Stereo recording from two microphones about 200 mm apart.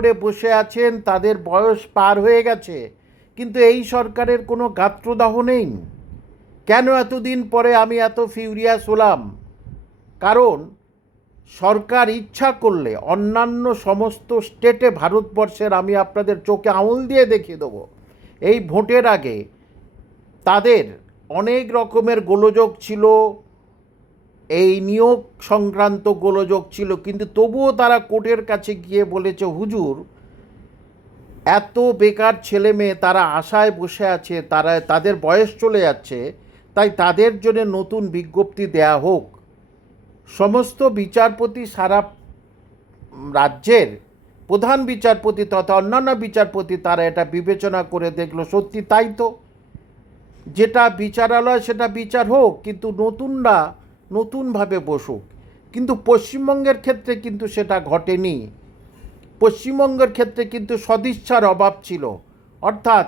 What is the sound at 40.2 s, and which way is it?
Speech, 15° right (ahead or behind).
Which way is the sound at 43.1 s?
15° right (ahead or behind).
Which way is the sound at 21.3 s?
10° right (ahead or behind).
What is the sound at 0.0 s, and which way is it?
Speech, 15° right (ahead or behind).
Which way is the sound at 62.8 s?
5° right (ahead or behind).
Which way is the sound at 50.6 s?
15° right (ahead or behind).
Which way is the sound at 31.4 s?
15° right (ahead or behind).